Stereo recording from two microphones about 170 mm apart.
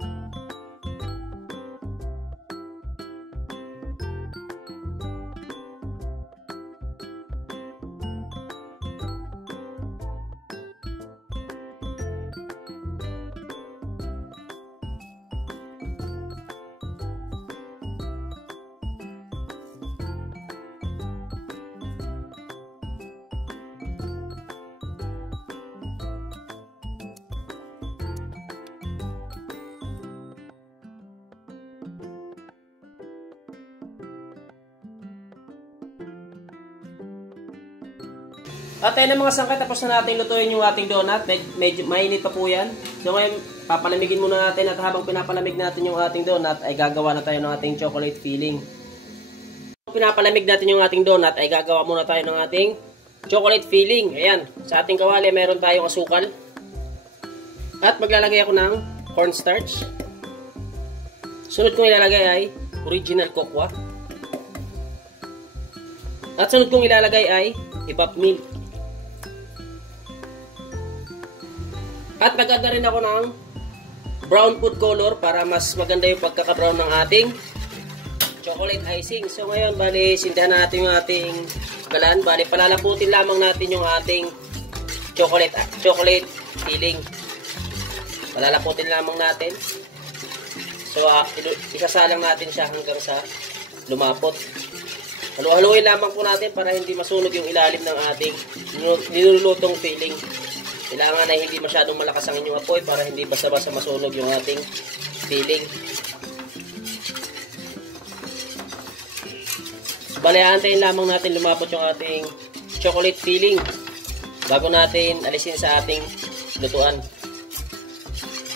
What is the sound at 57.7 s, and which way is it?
Speech, 50° right (ahead or behind).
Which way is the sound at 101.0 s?
55° right (ahead or behind).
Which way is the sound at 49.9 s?
60° right (ahead or behind).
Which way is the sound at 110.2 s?
50° right (ahead or behind).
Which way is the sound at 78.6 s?
55° right (ahead or behind).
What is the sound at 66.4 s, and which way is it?
Speech, 40° right (ahead or behind).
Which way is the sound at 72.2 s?
55° right (ahead or behind).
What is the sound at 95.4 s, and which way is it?
Speech, 50° right (ahead or behind).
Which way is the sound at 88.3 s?
60° right (ahead or behind).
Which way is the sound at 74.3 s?
60° right (ahead or behind).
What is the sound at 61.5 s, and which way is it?
Speech, 50° right (ahead or behind).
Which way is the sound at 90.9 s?
55° right (ahead or behind).